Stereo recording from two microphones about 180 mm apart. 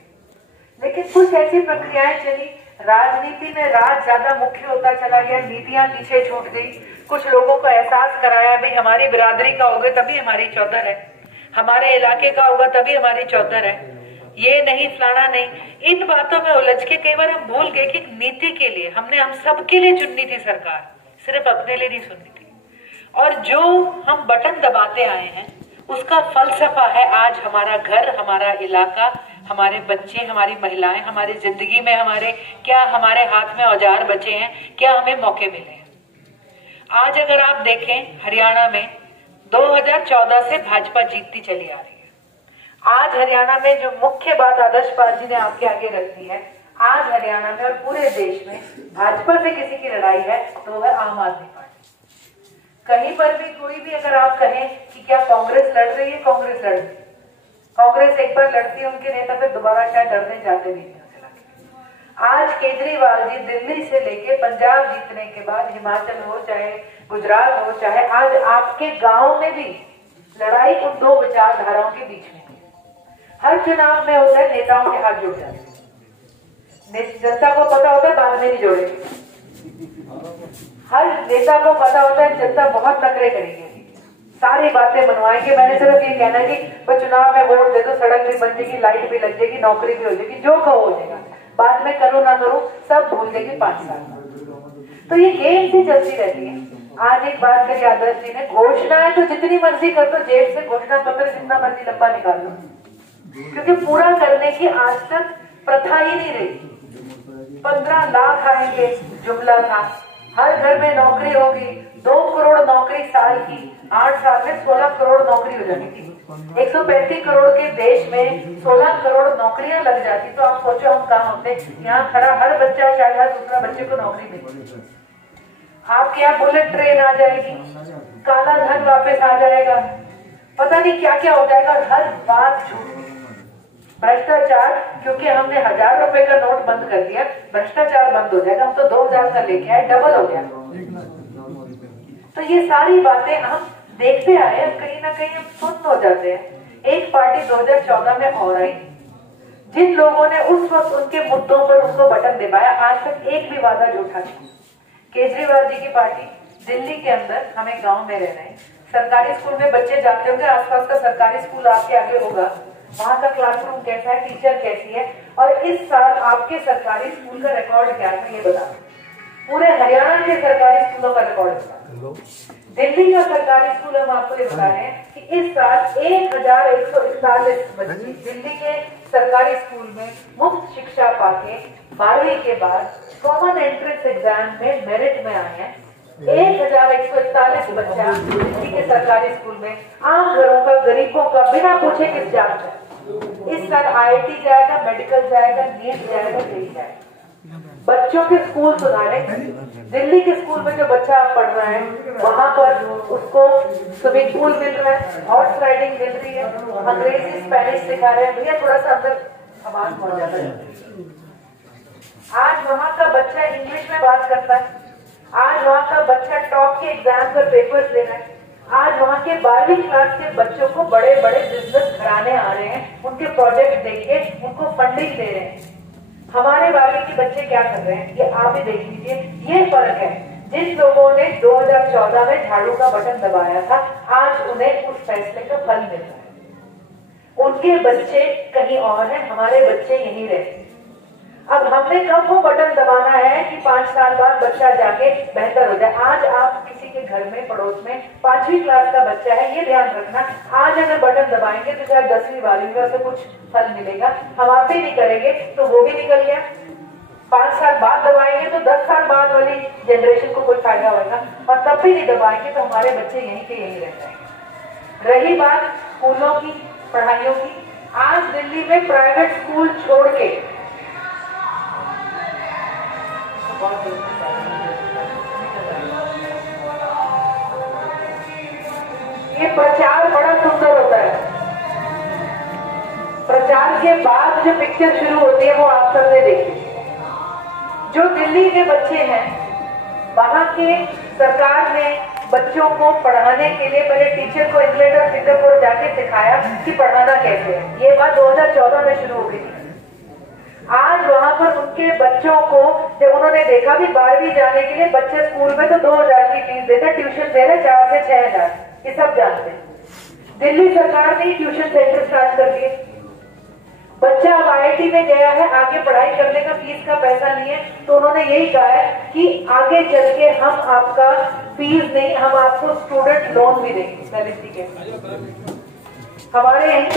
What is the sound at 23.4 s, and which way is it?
A woman's voice, 35° left (ahead or behind).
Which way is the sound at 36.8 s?
35° left (ahead or behind).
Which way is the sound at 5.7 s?
20° left (ahead or behind).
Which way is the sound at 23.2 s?
35° left (ahead or behind).